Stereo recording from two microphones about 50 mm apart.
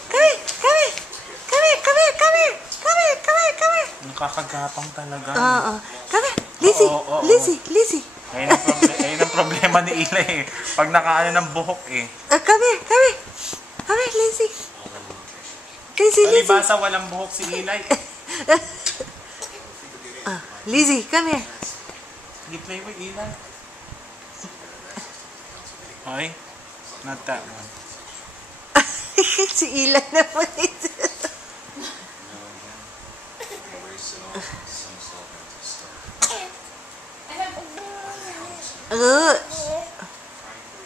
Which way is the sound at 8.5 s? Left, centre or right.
Centre.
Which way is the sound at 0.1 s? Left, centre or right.
Right.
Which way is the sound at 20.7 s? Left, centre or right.
Centre.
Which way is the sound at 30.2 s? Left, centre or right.
Right.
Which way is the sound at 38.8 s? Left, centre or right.
Centre.